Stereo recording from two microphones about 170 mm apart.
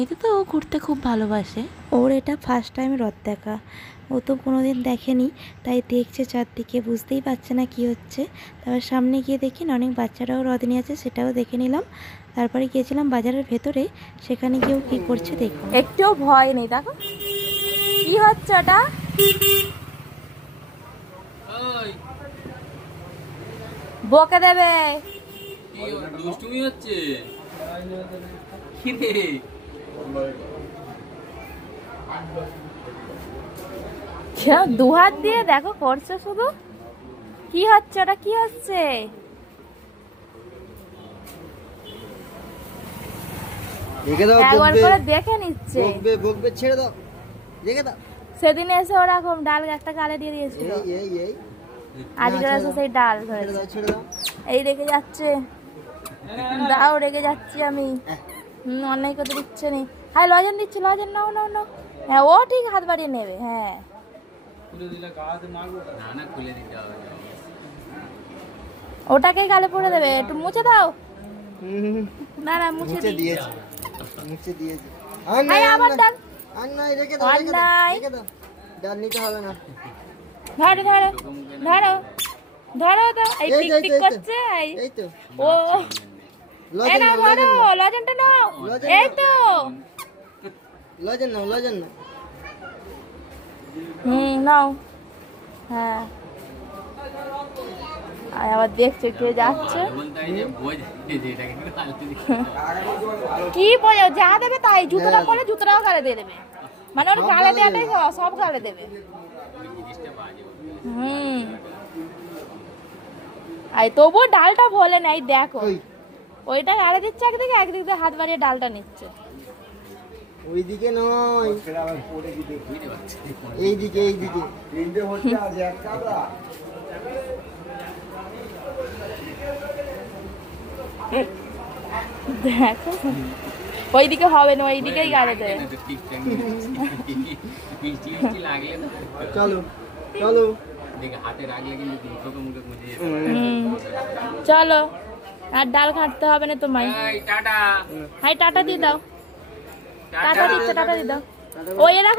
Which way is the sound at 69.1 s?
20° left (ahead or behind).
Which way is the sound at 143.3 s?
40° left (ahead or behind).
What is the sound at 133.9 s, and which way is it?
A woman's voice, 35° left (ahead or behind).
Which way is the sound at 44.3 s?
15° left (ahead or behind).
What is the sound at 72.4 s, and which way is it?
A woman's voice, 10° right (ahead or behind).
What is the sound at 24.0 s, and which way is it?
Speech, 20° left (ahead or behind).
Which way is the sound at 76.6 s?
55° left (ahead or behind).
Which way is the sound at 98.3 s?
25° left (ahead or behind).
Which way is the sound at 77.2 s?
25° left (ahead or behind).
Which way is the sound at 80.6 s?
40° left (ahead or behind).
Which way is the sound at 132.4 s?
35° left (ahead or behind).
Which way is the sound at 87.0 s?
45° left (ahead or behind).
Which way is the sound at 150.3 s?
20° left (ahead or behind).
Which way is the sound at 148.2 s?
35° left (ahead or behind).